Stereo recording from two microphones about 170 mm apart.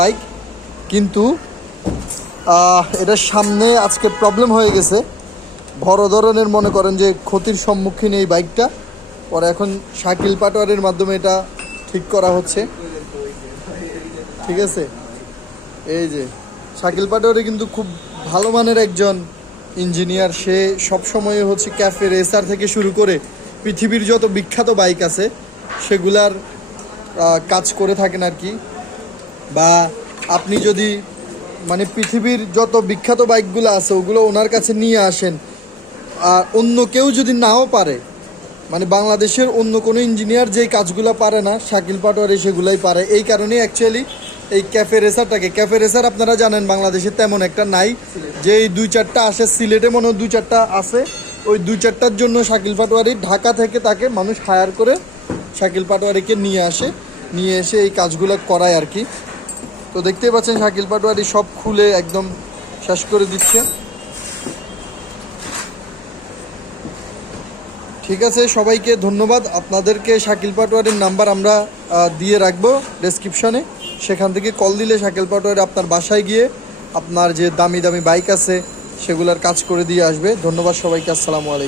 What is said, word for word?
Bike, কিন্তু এটার সামনে আজকে প্রবলেম হয়ে গেছে, বড় ধরনের মনে করেন যে ক্ষতির সম্মুখীন এই বাইকটা। পরে এখন শাকিল পাটোয়ারির মাধ্যমে এটা ঠিক করা হচ্ছে, ঠিক আছে। এই যে শাকিল পাটোয়ারি কিন্তু খুব ভালো মানের একজন ইঞ্জিনিয়ার, সে সবসময় হচ্ছে ক্যাফে রেসার থেকে শুরু করে পৃথিবীর যত বিখ্যাত বাইক আছে সেগুলার কাজ করে থাকেন আর কি। বা আপনি যদি মানে পৃথিবীর যত বিখ্যাত বাইকগুলো আছে ওগুলো ওনার কাছে নিয়ে আসেন, আর অন্য কেউ যদি নাও পারে, মানে বাংলাদেশের অন্য কোনো ইঞ্জিনিয়ার যেই কাজগুলো পারে না শাকিল পাটোয়ারি সেগুলাই পারে। এই কারণেই অ্যাকচুয়ালি এই ক্যাফে রেসারটাকে, ক্যাফে রেসার আপনারা জানেন বাংলাদেশে তেমন একটা নাই, যে এই দুই চারটা আসে, সিলেটে মনে হয় দুই চারটা আছে, ওই দুই চারটার জন্য শাকিল পাটোয়ারি ঢাকা থেকে তাকে মানুষ হায়ার করে শাকিল পাটোয়ারিকে নিয়ে আসে, নিয়ে এসে এই কাজগুলো করায় আর কি। তো দেখতেই পাচ্ছেন শাকিল পাটোয়ারি সব খুলে একদম শেষ করে দিচ্ছে, ঠিক আছে। সবাইকে ধন্যবাদ। আপনাদেরকে শাকিল পাটোয়ারির নাম্বার আমরা দিয়ে রাখবো ডেসক্রিপশনে, সেখান থেকে কল দিলে শাকিল পাটোয়ারি আপনার বাসায় গিয়ে আপনার যে দামি দামি বাইক আছে সেগুলোর কাজ করে দিয়ে আসবে। ধন্যবাদ সবাইকে, আসসালামু আলাইকুম।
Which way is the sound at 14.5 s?
20° right (ahead or behind).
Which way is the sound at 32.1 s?
20° right (ahead or behind).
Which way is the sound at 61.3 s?
40° right (ahead or behind).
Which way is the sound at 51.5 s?
50° right (ahead or behind).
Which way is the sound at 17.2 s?
30° right (ahead or behind).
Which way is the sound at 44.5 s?
60° right (ahead or behind).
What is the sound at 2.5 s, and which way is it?
A man's voice, 35° right (ahead or behind).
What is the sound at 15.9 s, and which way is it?
A man's voice, 20° right (ahead or behind).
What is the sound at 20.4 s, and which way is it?
Speech, 40° right (ahead or behind).